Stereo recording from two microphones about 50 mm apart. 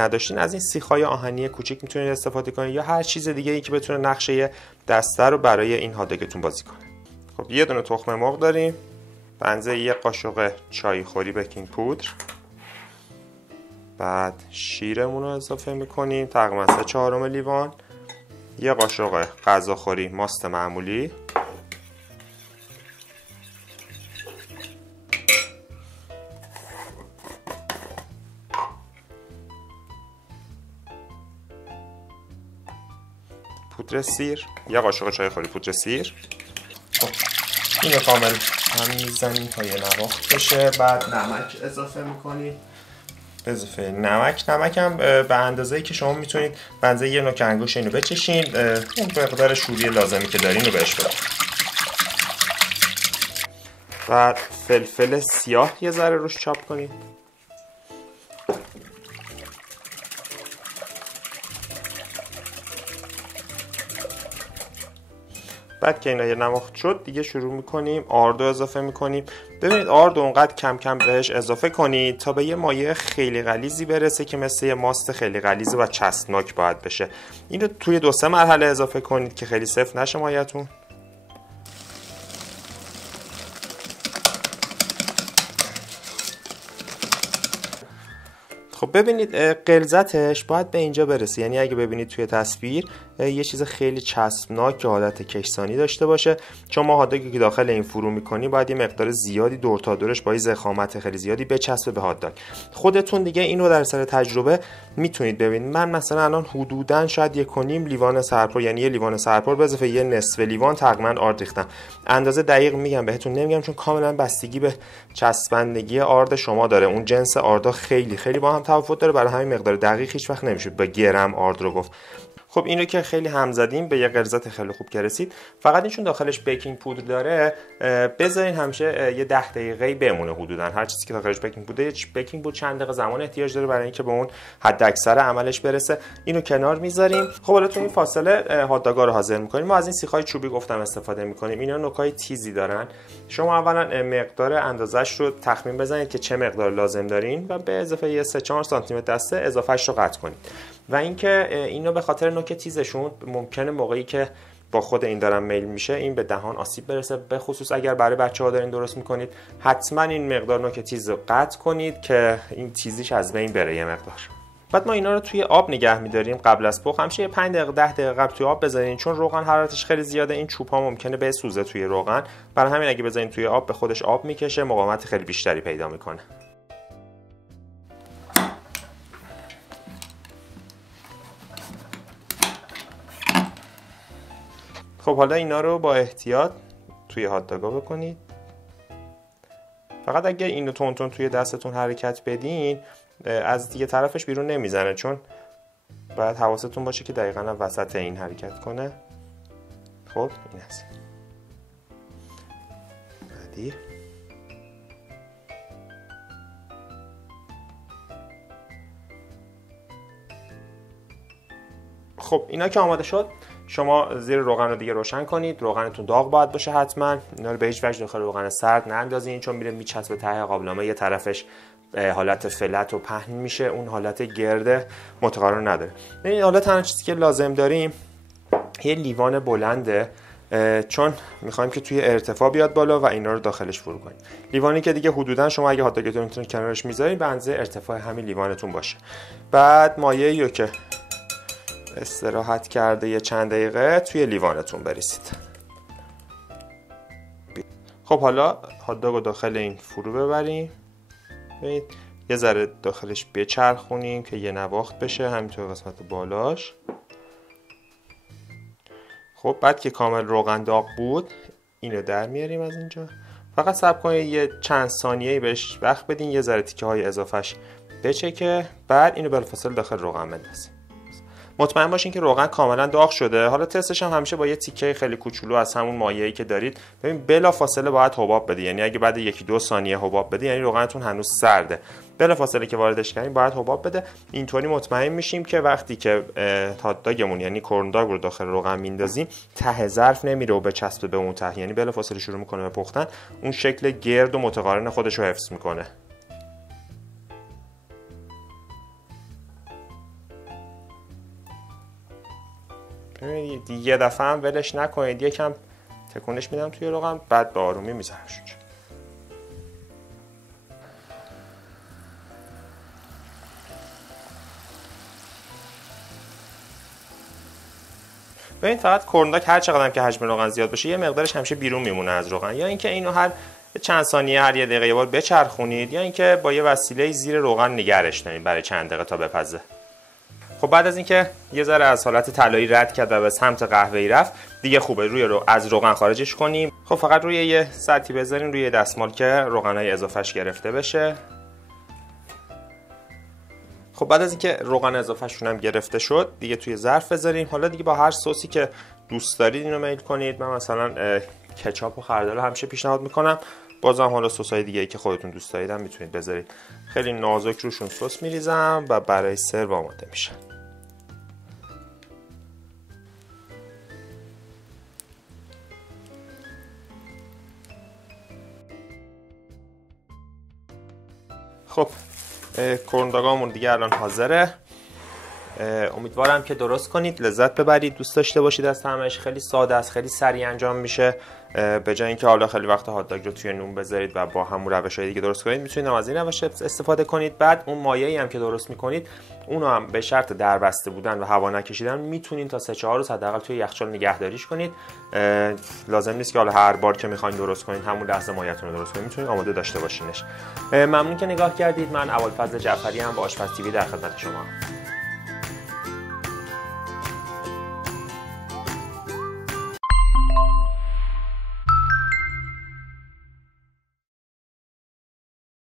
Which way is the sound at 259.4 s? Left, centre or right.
Centre.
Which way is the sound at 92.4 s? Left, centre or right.
Centre.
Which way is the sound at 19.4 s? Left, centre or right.
Centre.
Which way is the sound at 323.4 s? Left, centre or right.
Centre.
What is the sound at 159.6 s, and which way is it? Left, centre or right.
Speech, centre.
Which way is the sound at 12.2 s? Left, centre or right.
Left.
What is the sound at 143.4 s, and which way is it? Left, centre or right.
Speech, centre.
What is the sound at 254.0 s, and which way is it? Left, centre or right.
Speech, centre.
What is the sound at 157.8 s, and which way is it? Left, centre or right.
Speech, centre.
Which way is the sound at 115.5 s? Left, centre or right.
Centre.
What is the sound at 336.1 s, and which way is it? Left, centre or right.
Speech, centre.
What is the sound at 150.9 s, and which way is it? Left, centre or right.
Speech, centre.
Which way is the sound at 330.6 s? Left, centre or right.
Centre.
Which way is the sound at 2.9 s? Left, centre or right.
Centre.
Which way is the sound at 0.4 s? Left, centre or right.
Centre.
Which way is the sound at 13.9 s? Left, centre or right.
Centre.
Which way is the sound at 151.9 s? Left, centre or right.
Centre.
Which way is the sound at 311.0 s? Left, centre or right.
Centre.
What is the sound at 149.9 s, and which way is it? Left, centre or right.
Speech, centre.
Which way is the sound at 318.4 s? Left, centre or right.
Centre.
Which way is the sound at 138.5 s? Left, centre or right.
Centre.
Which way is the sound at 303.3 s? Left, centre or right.
Centre.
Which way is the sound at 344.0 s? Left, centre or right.
Centre.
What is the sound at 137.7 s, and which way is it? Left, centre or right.
Speech, left.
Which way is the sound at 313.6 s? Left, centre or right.
Centre.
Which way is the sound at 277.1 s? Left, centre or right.
Centre.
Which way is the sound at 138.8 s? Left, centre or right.
Centre.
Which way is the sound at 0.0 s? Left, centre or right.
Centre.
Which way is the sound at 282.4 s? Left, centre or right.
Centre.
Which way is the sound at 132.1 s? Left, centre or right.
Centre.